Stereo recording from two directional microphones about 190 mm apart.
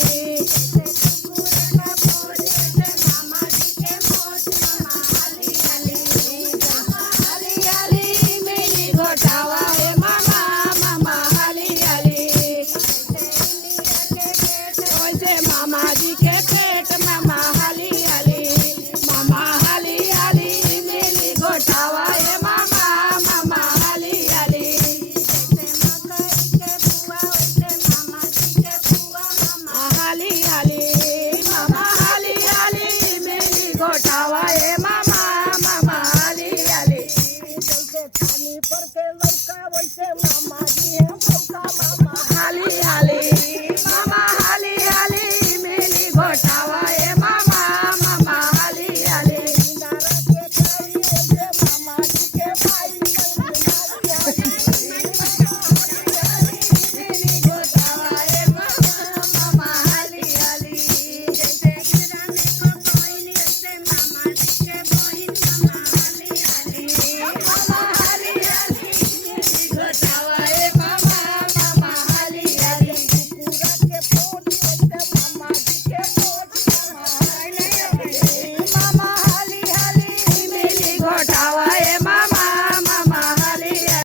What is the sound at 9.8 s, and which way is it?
Music, 30° right (ahead or behind).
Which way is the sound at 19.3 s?
30° right (ahead or behind).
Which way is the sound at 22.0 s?
25° right (ahead or behind).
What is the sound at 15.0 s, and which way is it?
Music, 25° right (ahead or behind).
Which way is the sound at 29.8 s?
25° right (ahead or behind).